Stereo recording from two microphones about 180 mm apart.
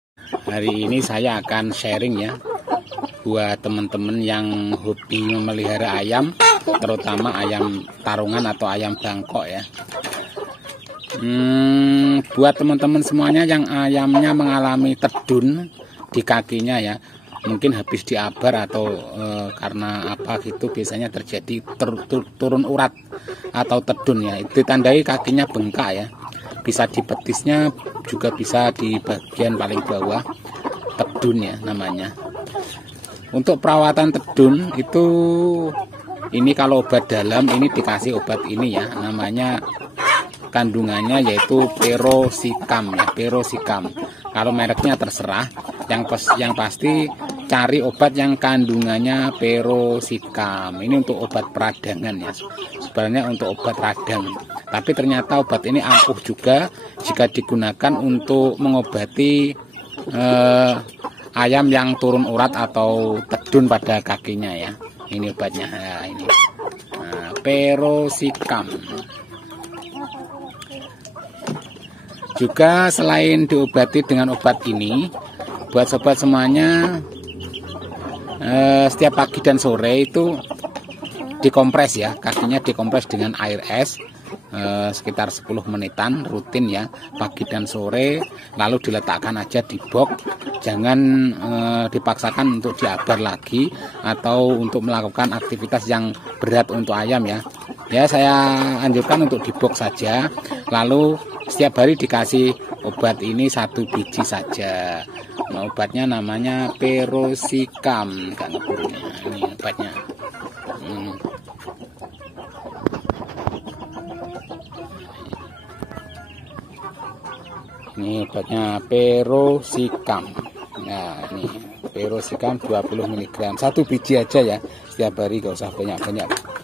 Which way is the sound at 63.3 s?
5° right (ahead or behind).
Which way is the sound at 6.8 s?
Centre (ahead or behind).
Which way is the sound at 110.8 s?
Centre (ahead or behind).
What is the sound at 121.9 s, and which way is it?
Speech, centre (ahead or behind).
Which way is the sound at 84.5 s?
5° right (ahead or behind).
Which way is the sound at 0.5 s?
Centre (ahead or behind).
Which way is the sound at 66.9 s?
5° right (ahead or behind).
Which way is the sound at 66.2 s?
25° right (ahead or behind).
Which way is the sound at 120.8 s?
Centre (ahead or behind).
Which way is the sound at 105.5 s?
5° right (ahead or behind).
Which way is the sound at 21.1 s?
Centre (ahead or behind).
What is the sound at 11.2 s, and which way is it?
Speech, centre (ahead or behind).